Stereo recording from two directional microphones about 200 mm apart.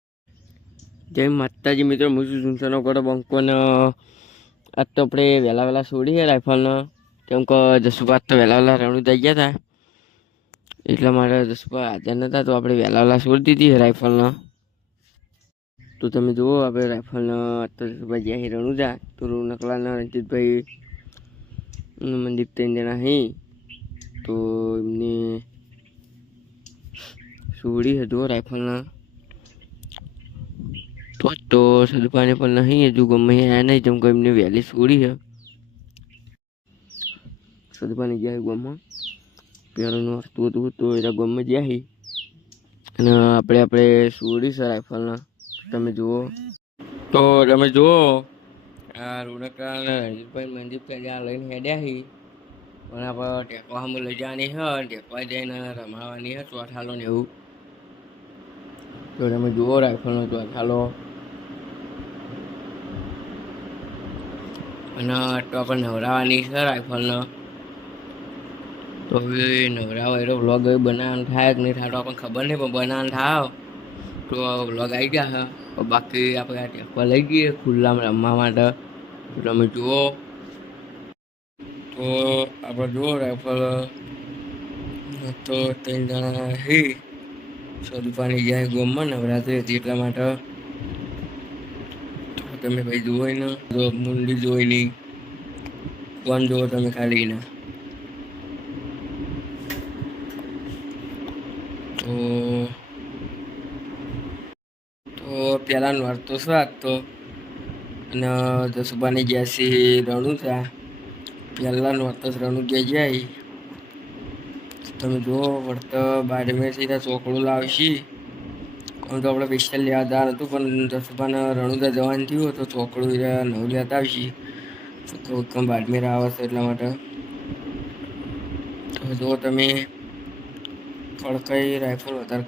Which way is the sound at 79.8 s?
45° left (ahead or behind).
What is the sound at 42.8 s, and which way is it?
Speech, 45° left (ahead or behind).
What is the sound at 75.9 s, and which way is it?
A man's voice, 50° left (ahead or behind).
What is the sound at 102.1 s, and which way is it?
Mantra, centre (ahead or behind).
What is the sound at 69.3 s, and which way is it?
A man's voice, 50° left (ahead or behind).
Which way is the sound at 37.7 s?
15° left (ahead or behind).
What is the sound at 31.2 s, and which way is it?
Speech, 55° left (ahead or behind).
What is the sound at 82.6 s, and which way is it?
Speech, centre (ahead or behind).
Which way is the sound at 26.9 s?
5° left (ahead or behind).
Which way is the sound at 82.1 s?
10° left (ahead or behind).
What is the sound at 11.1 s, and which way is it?
Speech, 40° left (ahead or behind).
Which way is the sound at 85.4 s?
Centre (ahead or behind).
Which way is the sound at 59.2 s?
20° left (ahead or behind).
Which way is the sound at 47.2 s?
50° left (ahead or behind).